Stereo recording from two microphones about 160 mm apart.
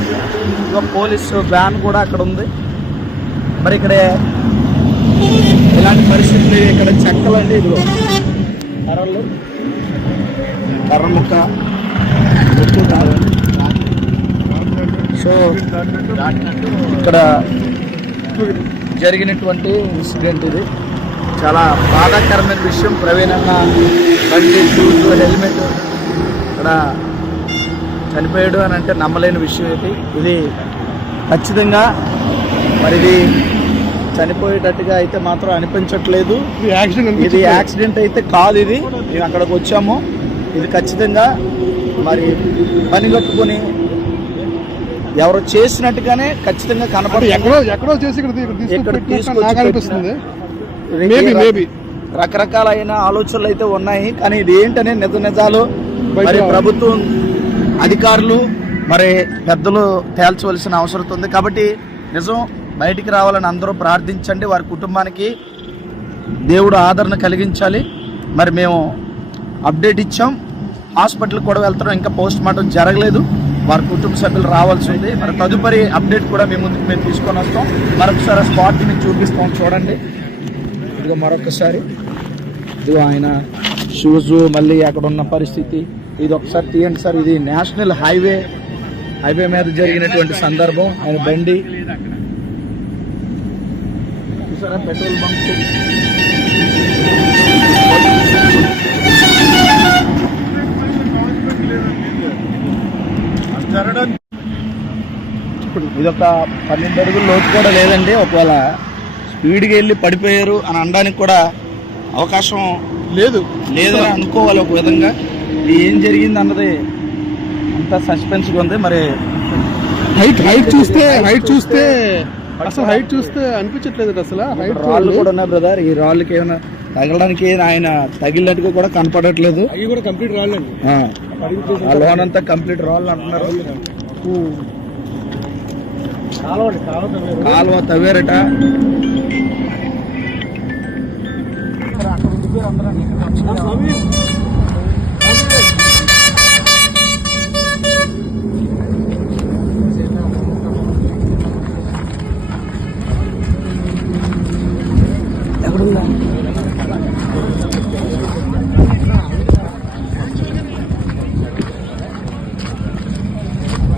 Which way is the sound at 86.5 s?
30° right (ahead or behind).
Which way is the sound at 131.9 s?
90° left.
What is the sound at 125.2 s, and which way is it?
Speech, 25° left (ahead or behind).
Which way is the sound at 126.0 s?
90° left.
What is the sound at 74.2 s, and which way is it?
Speech, centre (ahead or behind).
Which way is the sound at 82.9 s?
90° right.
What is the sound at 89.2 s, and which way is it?
A man's voice, 50° right (ahead or behind).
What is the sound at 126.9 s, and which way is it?
Speech, 65° left (ahead or behind).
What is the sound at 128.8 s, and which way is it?
Speech, 65° left (ahead or behind).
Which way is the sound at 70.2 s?
Centre (ahead or behind).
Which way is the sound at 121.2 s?
80° left.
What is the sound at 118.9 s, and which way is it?
Speech, 15° left (ahead or behind).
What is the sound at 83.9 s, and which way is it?
Speech, 35° right (ahead or behind).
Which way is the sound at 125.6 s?
45° left (ahead or behind).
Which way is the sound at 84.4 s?
55° right (ahead or behind).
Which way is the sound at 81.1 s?
90° right.